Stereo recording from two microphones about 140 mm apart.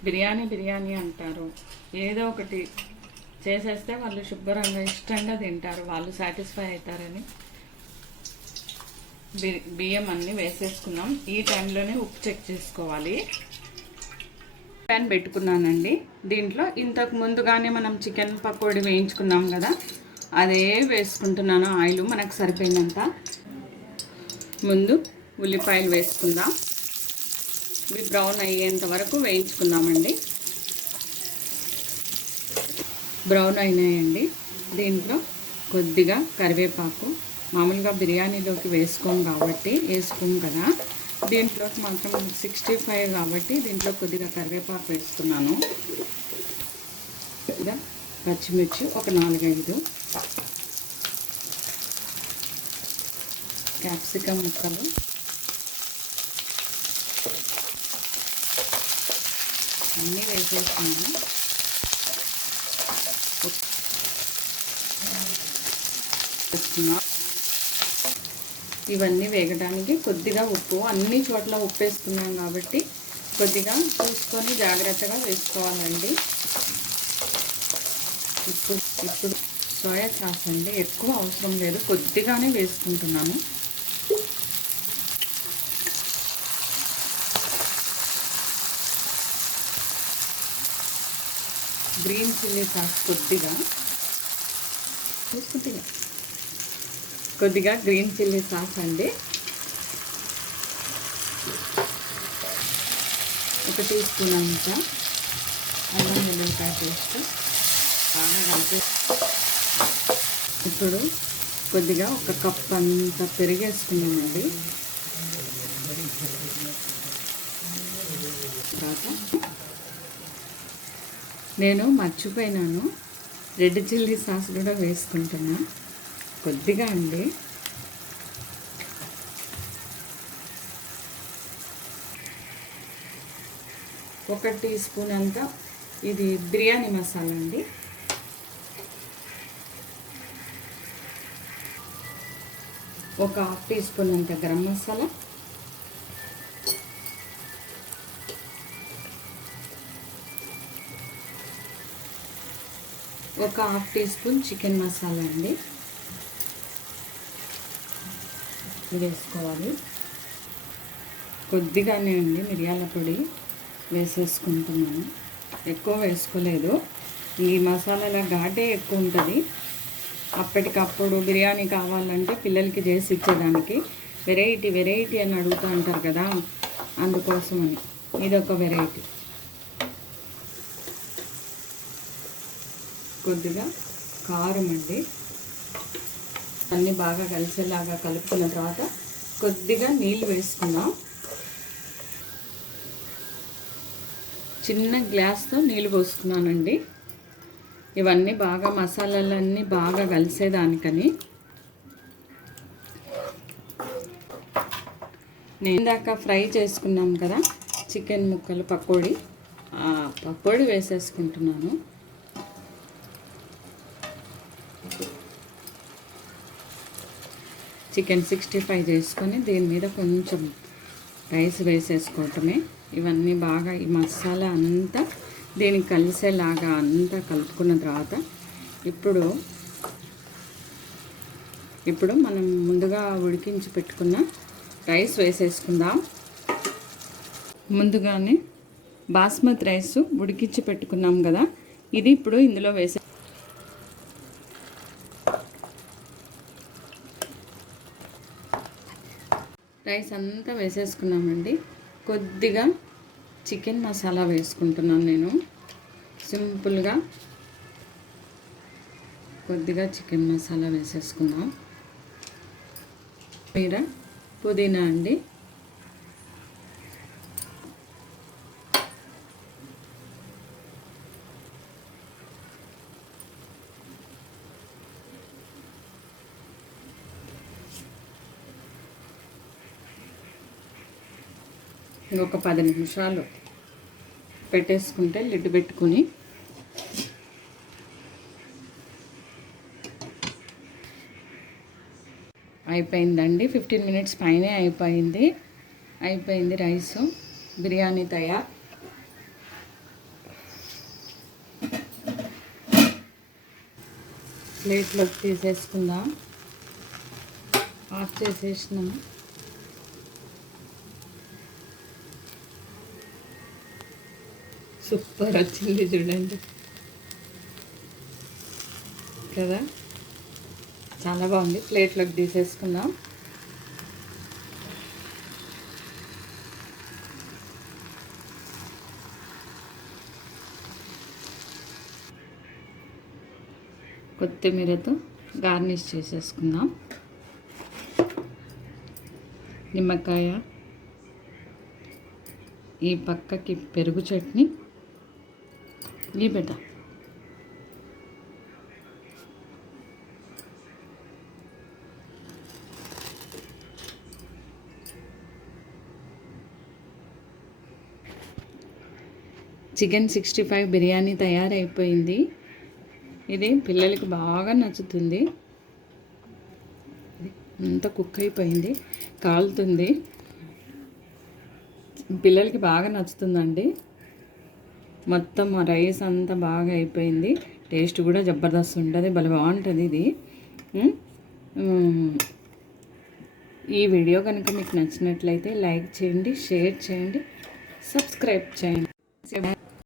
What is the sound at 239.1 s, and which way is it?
Speech, 60° left (ahead or behind).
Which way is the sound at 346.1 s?
50° left (ahead or behind).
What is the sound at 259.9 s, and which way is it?
Speech, 90° left.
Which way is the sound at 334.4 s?
75° left (ahead or behind).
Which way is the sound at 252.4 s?
90° left.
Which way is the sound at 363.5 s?
90° left.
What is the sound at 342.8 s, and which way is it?
Speech, 55° left (ahead or behind).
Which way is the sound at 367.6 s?
90° left.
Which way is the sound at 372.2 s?
90° left.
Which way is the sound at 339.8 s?
60° left (ahead or behind).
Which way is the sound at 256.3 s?
90° left.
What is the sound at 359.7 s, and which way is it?
A woman's voice, 90° left.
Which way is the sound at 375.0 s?
90° left.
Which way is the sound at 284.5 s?
90° left.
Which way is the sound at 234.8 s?
90° left.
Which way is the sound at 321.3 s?
90° right.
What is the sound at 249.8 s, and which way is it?
Speech, 90° left.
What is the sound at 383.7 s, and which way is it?
A woman's voice, 90° left.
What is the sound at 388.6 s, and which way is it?
A woman's voice, 90° left.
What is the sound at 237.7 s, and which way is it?
Speech, 65° left (ahead or behind).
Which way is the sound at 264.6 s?
90° left.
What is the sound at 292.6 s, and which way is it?
A woman's voice, 90° left.